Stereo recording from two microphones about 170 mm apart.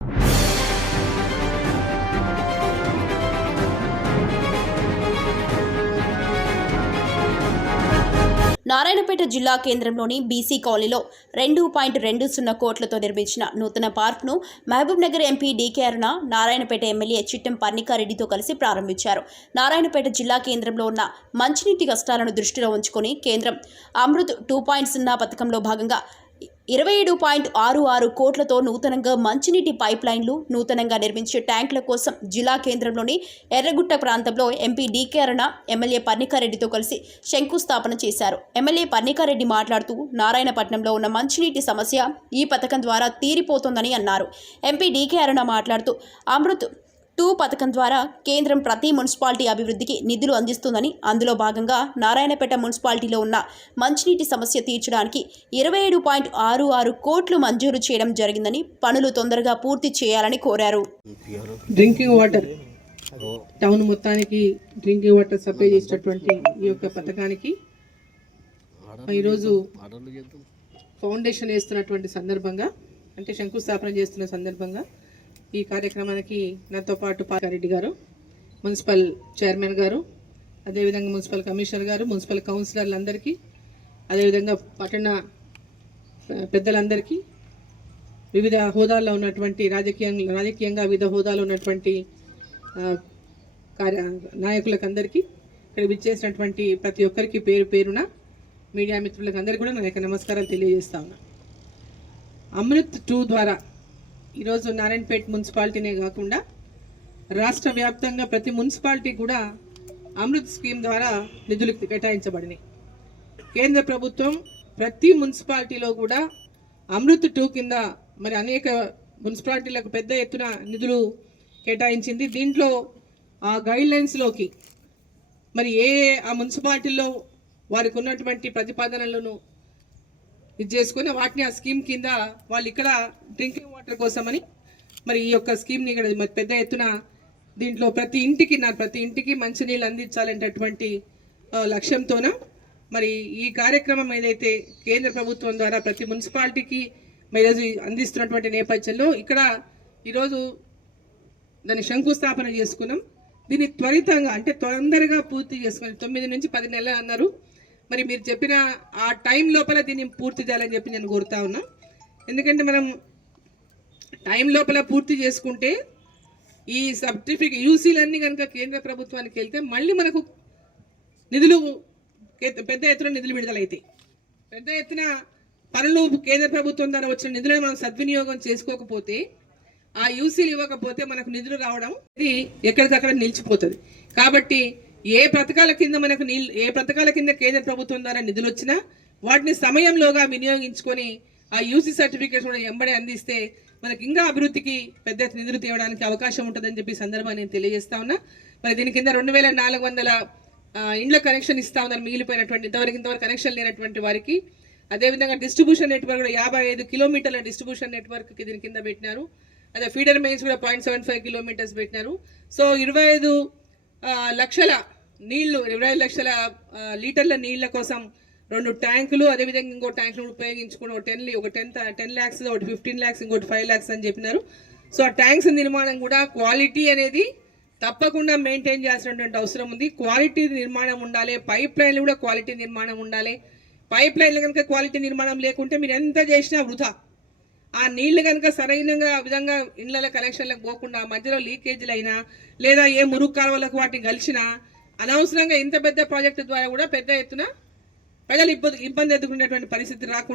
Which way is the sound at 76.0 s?
50° right (ahead or behind).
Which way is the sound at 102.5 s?
50° right (ahead or behind).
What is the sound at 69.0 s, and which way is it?
A man's voice, 55° right (ahead or behind).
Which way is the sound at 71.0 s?
50° right (ahead or behind).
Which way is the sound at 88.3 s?
50° right (ahead or behind).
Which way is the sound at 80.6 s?
50° right (ahead or behind).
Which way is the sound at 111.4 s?
50° right (ahead or behind).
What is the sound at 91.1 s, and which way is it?
Speech, 50° right (ahead or behind).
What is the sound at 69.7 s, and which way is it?
Speech, centre (ahead or behind).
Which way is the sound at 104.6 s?
50° right (ahead or behind).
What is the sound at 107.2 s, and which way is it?
Speech, 50° right (ahead or behind).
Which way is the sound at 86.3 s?
45° right (ahead or behind).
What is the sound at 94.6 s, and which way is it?
Speech, 55° right (ahead or behind).